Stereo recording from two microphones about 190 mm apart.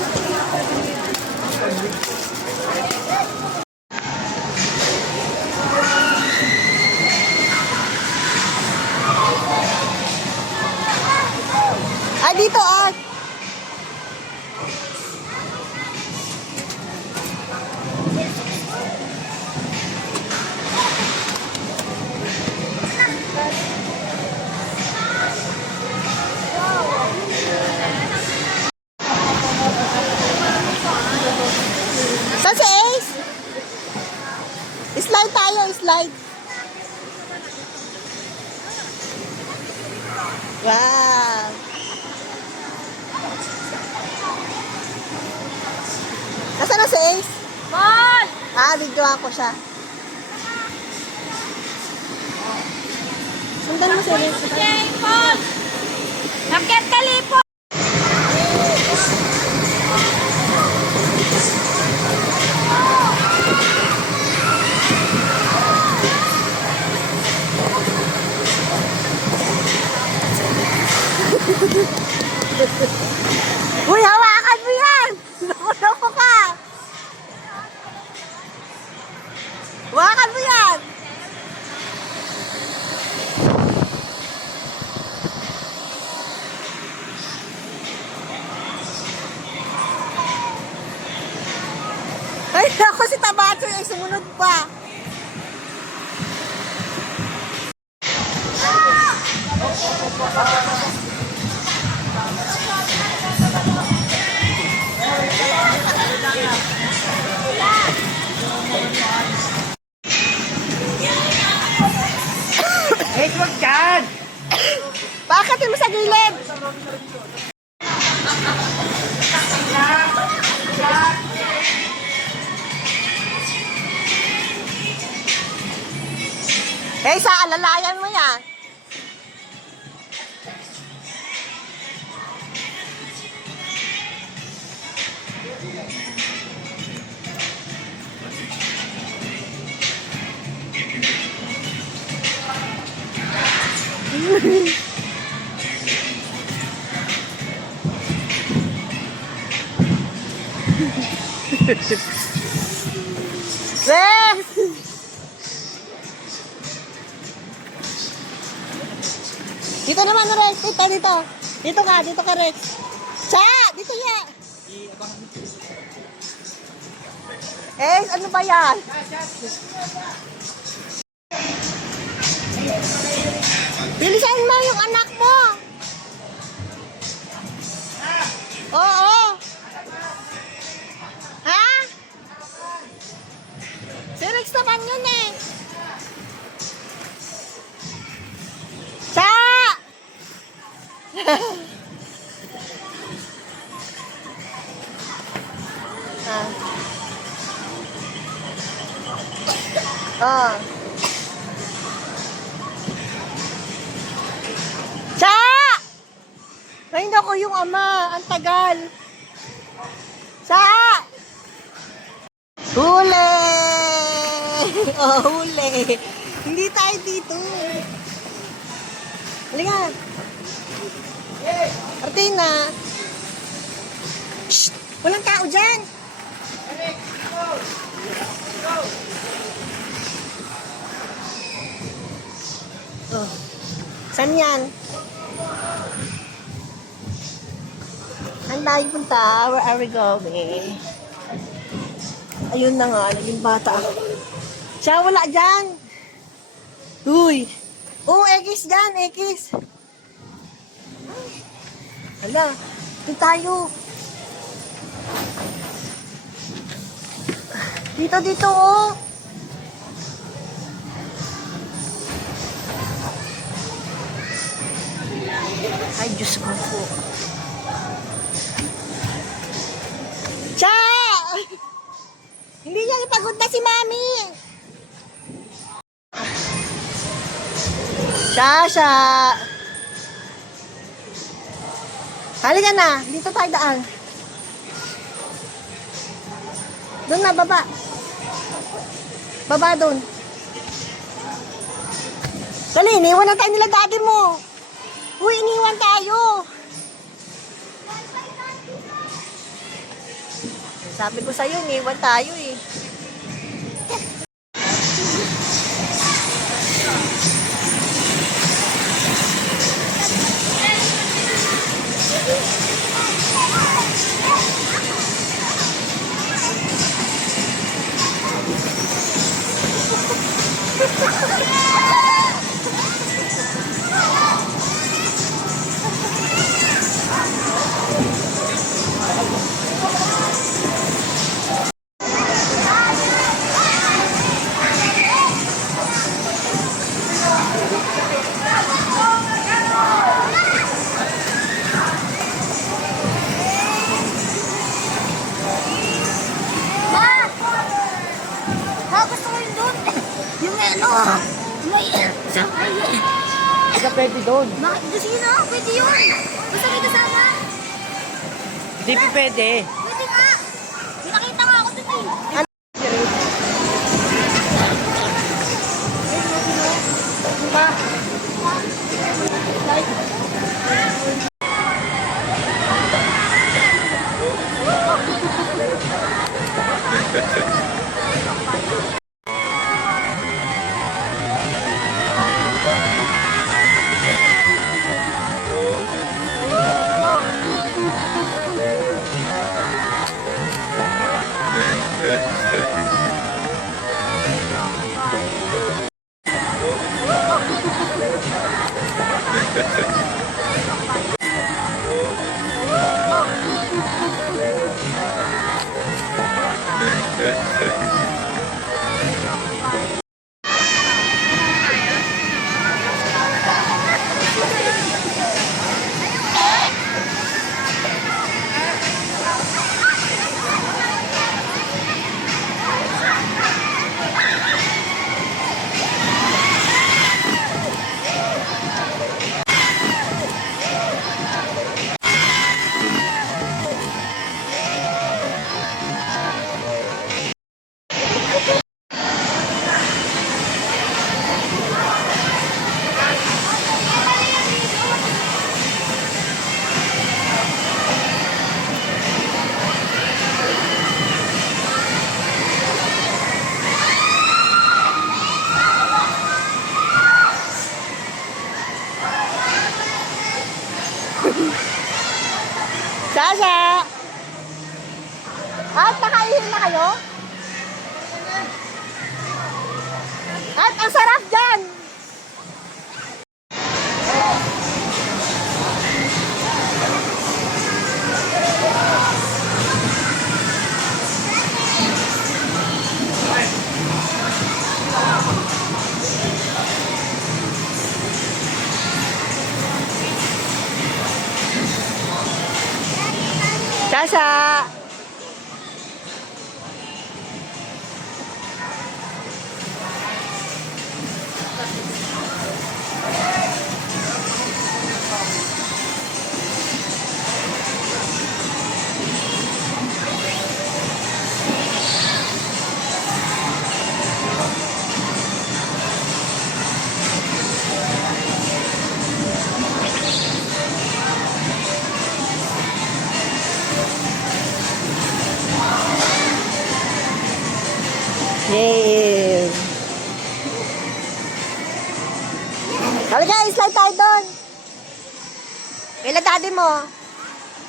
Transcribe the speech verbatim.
Ah, dito ah. Saan si Ace? Slide tayo, slide. Wow. Nasaan na si Ace? Ball! Ah, videoan ko siya. Sundan mo si Ace. Okay, Ball! Bakit kalipo? Uy, hawakan mo yan! Loko-loko ka! Hawakan mo yan! Ay, ako si Tabacho ay sumunod pa! Eh, wag dyan! Bakit mo sa gilid? Eh, sa alalayan mo yan. Yes! Dito naman, Rex. Dito, dito. Dito ka, dito ka, Rex. Cha! Dito ya! Eh, ano ba yan? Bilisan mo yung anak mo! Oo! Ha? Si Rex naman yun eh! Cha! Ah. Oh. Cha! Ay, naku, yung ama. Ang tagal. Cha! Huli! Oh, huli. Hindi tayo dito. Halika. Artina. Shh! Walang tao dyan. Oh. Saan yan? Saan tayo punta? Where are we going? Ayun na nga, naging bata ako. Siya, wala dyan. Uy. Oh, ekis dyan, ekis. Hala, dito tayo. Dito, dito, oh. Ay, Diyos ko po. Cha! Hindi niya ipagod na si Mami. Sasha! Halika na. Dito tayo daan. Doon na, baba. Baba doon. Dali, iniwan na tayo nila daddy mo. Uy, iniwan tayo. Sabi ko sa'yo, iniwan tayo eh. May isa. Hindi ka pwede doon. Bakit? Sige na, pwede yun. Basta may kasama. Hindi pa pwede. Pwede nga. May nakita nga ako dun eh. Ano? Diba? Sasha! At nakaihil na kayo? At ang sarap dyan! Sasha! Yay! Halika, slide tayo doon. Kailan daddy mo?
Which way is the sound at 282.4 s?
Centre (ahead or behind).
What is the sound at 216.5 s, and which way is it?
A child's voice, 40° left (ahead or behind).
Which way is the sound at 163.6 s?
35° left (ahead or behind).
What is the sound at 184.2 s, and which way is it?
Music, 35° right (ahead or behind).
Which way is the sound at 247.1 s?
40° left (ahead or behind).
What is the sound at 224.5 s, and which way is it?
Speech, 55° left (ahead or behind).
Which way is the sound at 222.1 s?
30° left (ahead or behind).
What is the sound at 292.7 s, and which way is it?
Speech, 25° left (ahead or behind).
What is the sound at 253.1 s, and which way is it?
A child's voice, 10° left (ahead or behind).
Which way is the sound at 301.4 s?
Centre (ahead or behind).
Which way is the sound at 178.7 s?
30° right (ahead or behind).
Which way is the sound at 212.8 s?
20° left (ahead or behind).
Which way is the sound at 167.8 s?
Centre (ahead or behind).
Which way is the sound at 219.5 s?
30° left (ahead or behind).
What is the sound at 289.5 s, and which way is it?
A woman's voice, 5° left (ahead or behind).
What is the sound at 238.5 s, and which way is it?
A woman's voice, 15° left (ahead or behind).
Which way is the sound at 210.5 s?
15° left (ahead or behind).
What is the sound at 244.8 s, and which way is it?
A woman's voice, 35° left (ahead or behind).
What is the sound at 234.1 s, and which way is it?
A woman's voice, 40° left (ahead or behind).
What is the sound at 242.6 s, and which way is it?
A woman's voice, 25° left (ahead or behind).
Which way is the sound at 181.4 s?
35° right (ahead or behind).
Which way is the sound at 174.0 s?
25° right (ahead or behind).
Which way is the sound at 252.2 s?
30° left (ahead or behind).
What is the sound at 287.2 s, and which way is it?
Speech, 10° left (ahead or behind).